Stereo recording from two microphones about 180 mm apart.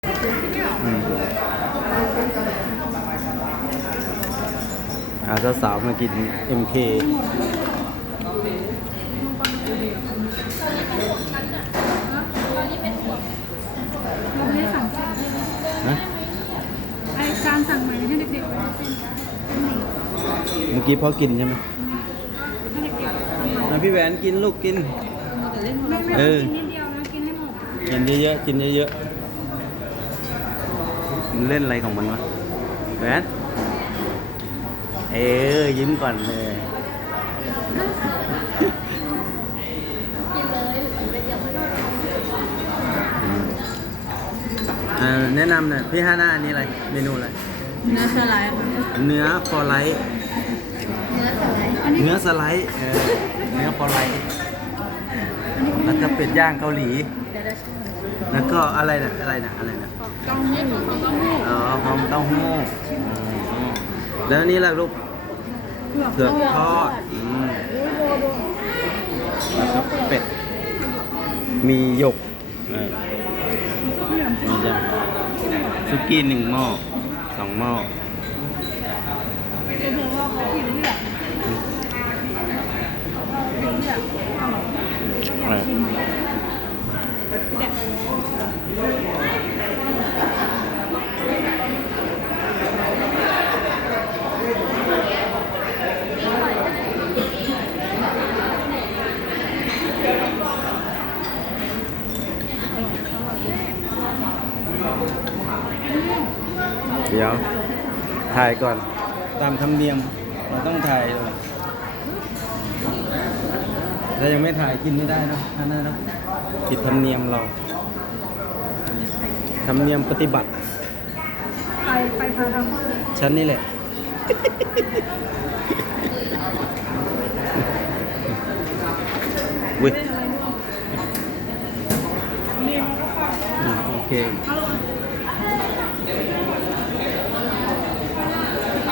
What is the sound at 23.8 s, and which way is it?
Speech, 55° right (ahead or behind).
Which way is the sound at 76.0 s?
10° right (ahead or behind).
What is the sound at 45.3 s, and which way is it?
Speech, 20° right (ahead or behind).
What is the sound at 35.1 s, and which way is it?
Speech, centre (ahead or behind).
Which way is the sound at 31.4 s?
Centre (ahead or behind).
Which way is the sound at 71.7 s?
15° right (ahead or behind).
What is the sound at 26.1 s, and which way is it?
Speech, 65° right (ahead or behind).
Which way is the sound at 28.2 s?
35° right (ahead or behind).